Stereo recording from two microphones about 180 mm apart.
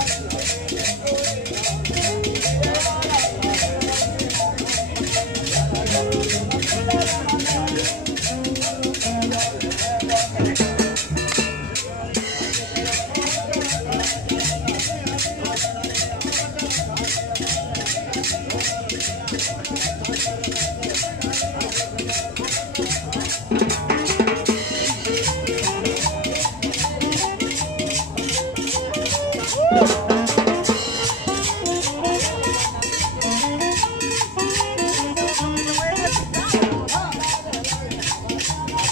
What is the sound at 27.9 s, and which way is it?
Music, 40° right (ahead or behind).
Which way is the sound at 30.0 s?
25° right (ahead or behind).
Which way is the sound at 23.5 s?
60° right (ahead or behind).